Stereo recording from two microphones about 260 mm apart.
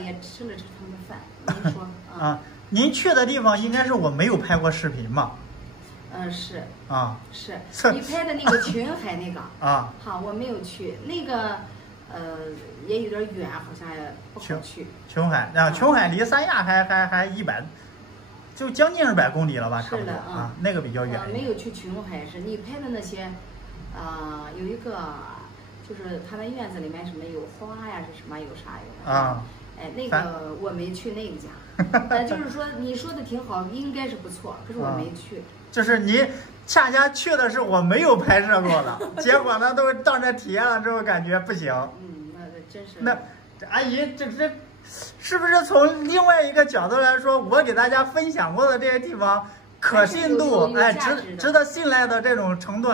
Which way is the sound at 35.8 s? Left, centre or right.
Centre.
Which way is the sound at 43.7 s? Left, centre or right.
Centre.